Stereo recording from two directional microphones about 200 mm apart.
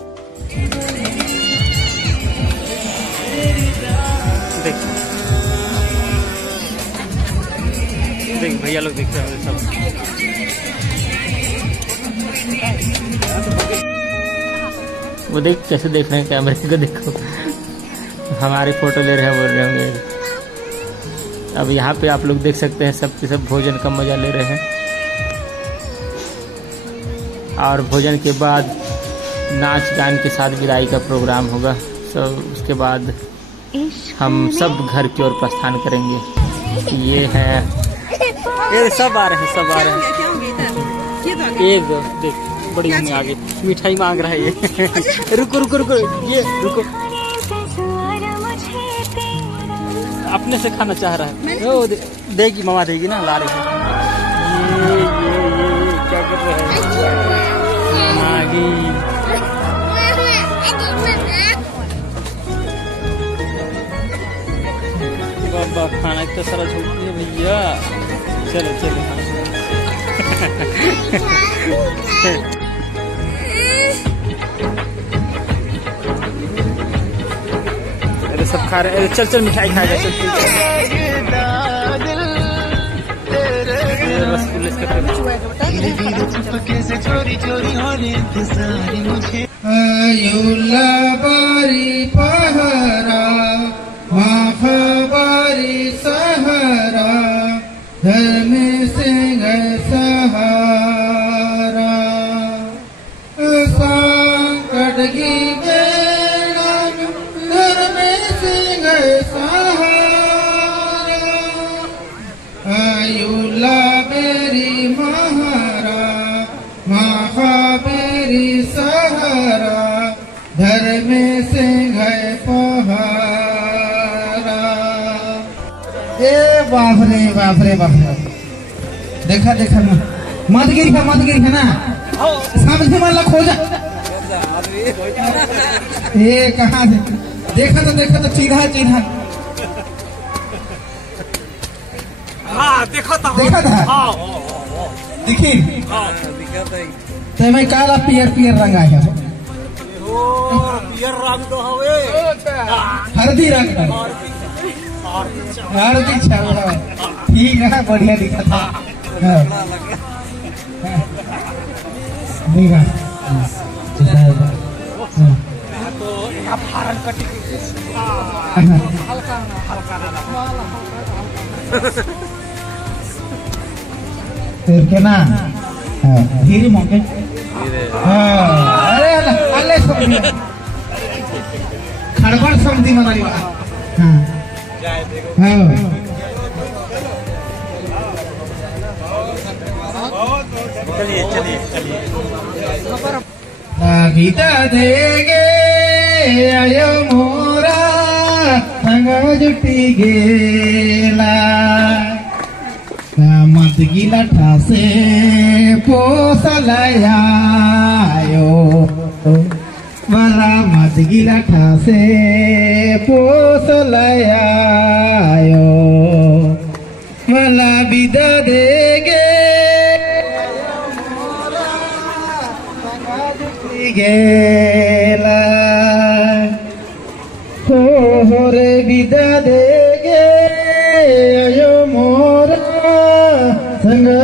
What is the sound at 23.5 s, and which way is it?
Speech, 15° right (ahead or behind).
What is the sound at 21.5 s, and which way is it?
Speech, 15° right (ahead or behind).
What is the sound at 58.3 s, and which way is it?
Speech, 25° left (ahead or behind).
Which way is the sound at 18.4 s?
15° right (ahead or behind).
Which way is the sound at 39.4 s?
Centre (ahead or behind).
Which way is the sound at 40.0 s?
35° left (ahead or behind).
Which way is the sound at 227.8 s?
45° left (ahead or behind).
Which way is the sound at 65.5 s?
25° left (ahead or behind).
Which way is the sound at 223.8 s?
45° left (ahead or behind).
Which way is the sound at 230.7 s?
60° left (ahead or behind).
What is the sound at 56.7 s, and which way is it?
Speech, 50° left (ahead or behind).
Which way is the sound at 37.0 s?
20° right (ahead or behind).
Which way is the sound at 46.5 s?
Centre (ahead or behind).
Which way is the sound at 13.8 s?
Centre (ahead or behind).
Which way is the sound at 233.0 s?
40° left (ahead or behind).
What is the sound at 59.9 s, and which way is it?
Music, 45° left (ahead or behind).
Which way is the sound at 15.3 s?
20° right (ahead or behind).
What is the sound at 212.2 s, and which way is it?
Music, 45° left (ahead or behind).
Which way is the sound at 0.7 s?
10° left (ahead or behind).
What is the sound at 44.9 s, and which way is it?
Speech, 40° left (ahead or behind).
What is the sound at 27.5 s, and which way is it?
Speech, 15° right (ahead or behind).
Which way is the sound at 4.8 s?
20° left (ahead or behind).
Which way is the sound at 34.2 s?
15° right (ahead or behind).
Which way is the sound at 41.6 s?
25° left (ahead or behind).